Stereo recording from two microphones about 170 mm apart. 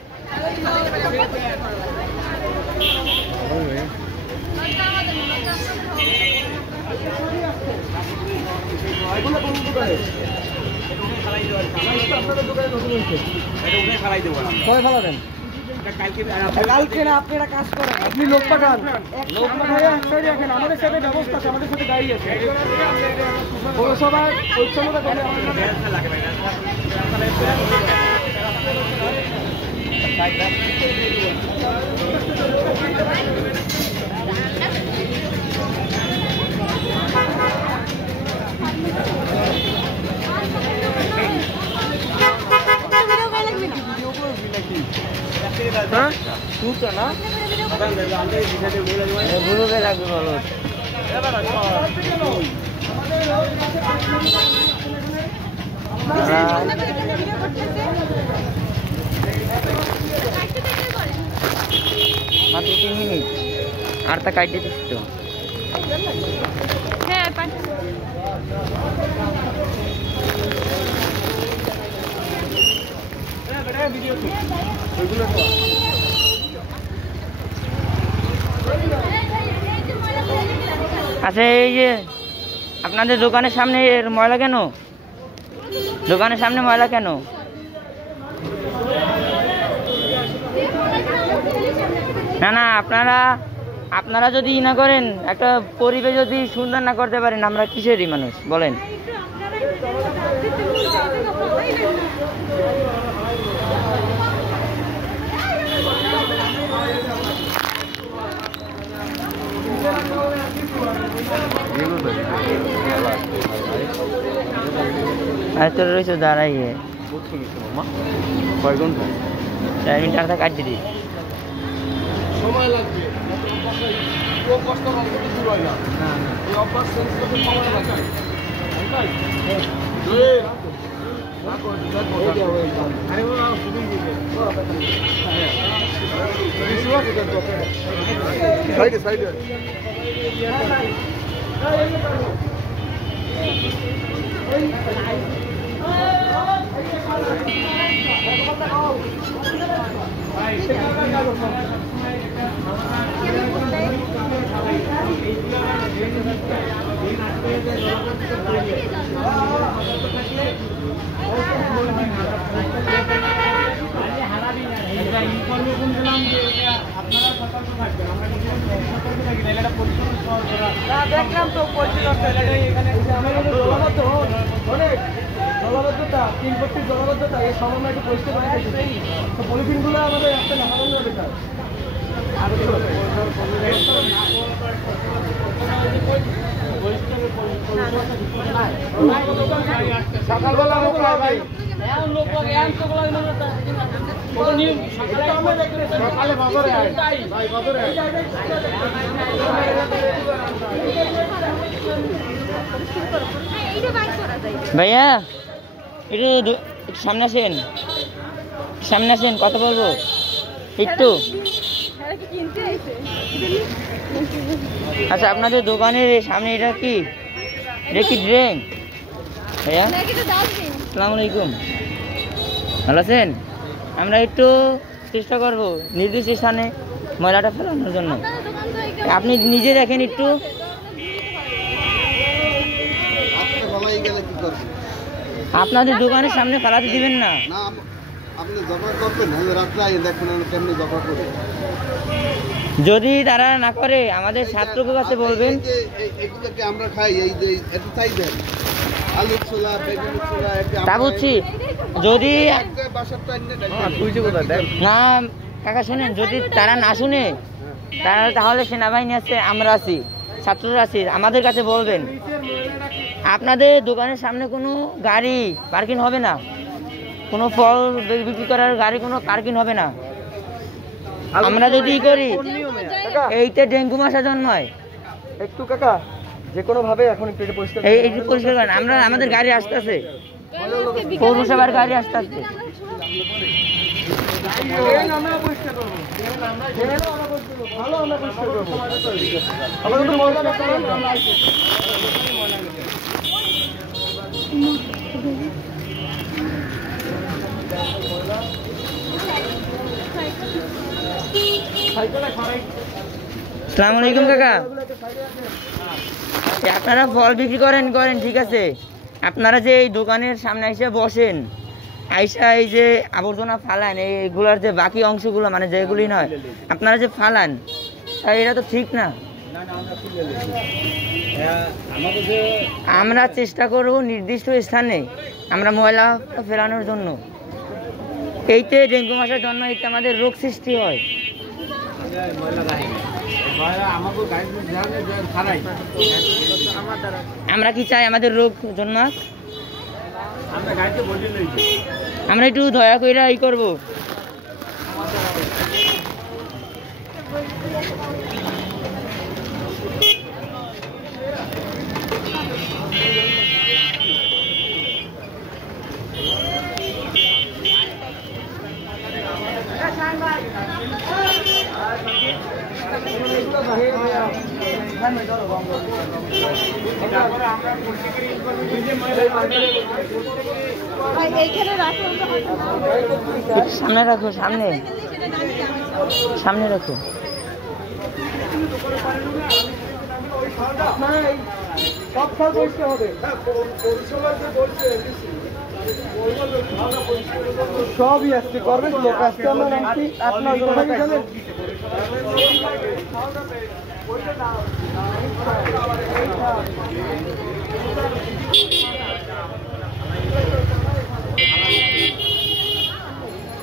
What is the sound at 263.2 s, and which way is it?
Speech, 45° left (ahead or behind).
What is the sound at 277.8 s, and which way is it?
Speech, 60° left (ahead or behind).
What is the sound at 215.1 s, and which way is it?
Speech, 30° left (ahead or behind).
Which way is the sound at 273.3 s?
60° left (ahead or behind).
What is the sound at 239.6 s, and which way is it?
Speech, 40° left (ahead or behind).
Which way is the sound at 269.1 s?
30° left (ahead or behind).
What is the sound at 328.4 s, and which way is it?
Speech, 85° left.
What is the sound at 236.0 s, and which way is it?
Speech, 50° left (ahead or behind).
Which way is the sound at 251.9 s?
40° left (ahead or behind).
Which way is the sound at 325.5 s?
90° left.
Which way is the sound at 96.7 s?
10° left (ahead or behind).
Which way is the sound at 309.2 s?
90° left.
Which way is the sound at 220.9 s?
35° left (ahead or behind).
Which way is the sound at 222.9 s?
50° left (ahead or behind).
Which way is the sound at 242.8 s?
40° left (ahead or behind).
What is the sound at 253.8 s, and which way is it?
Speech, centre (ahead or behind).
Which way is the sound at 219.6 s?
35° left (ahead or behind).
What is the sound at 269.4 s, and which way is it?
Speech, 45° left (ahead or behind).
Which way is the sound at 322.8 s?
70° left (ahead or behind).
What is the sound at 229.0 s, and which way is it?
Speech, 25° left (ahead or behind).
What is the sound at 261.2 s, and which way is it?
Speech, 45° left (ahead or behind).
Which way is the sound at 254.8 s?
35° left (ahead or behind).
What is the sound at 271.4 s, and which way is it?
Speech, 40° left (ahead or behind).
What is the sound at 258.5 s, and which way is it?
Speech, 35° left (ahead or behind).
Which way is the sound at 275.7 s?
10° left (ahead or behind).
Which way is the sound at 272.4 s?
30° left (ahead or behind).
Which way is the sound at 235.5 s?
25° left (ahead or behind).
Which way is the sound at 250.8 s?
25° left (ahead or behind).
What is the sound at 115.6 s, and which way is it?
Speech, 20° left (ahead or behind).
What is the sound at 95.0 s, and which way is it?
Speech, 25° left (ahead or behind).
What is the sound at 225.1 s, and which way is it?
Speech, 40° left (ahead or behind).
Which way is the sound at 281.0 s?
40° left (ahead or behind).